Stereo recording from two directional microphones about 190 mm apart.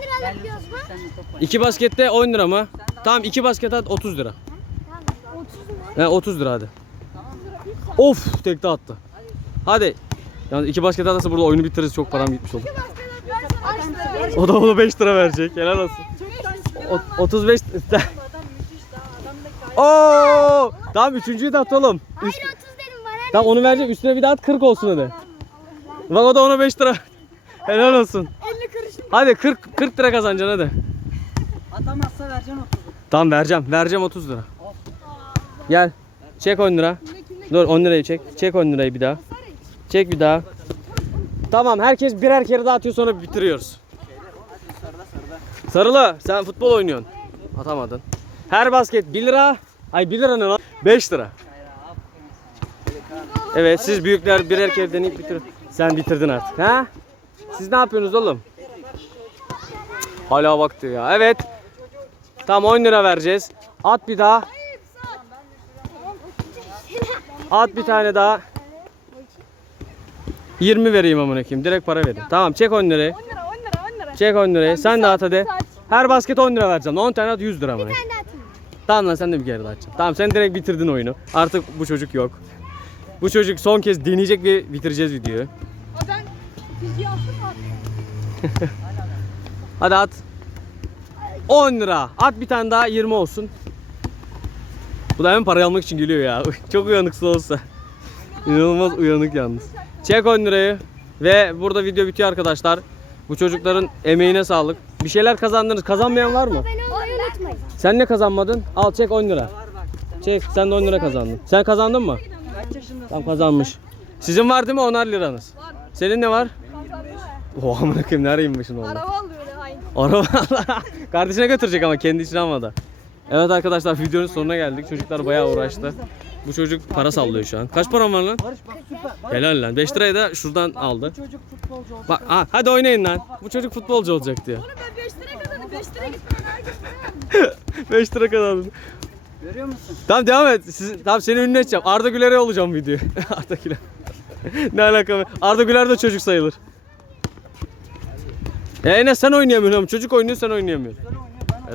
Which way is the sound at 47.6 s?
10° left (ahead or behind).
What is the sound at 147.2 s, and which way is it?
Fireworks, 90° left.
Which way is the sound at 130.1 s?
65° left (ahead or behind).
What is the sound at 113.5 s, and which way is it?
Speech, 15° right (ahead or behind).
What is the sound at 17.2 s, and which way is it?
Speech, 15° right (ahead or behind).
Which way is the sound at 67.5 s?
15° right (ahead or behind).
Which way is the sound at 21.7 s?
20° right (ahead or behind).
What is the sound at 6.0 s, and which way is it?
Speech, 20° left (ahead or behind).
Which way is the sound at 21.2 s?
20° right (ahead or behind).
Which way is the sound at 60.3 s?
5° left (ahead or behind).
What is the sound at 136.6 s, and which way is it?
Speech, 15° left (ahead or behind).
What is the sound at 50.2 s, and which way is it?
Speech, 20° right (ahead or behind).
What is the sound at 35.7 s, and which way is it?
Speech, 20° right (ahead or behind).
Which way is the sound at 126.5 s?
90° left.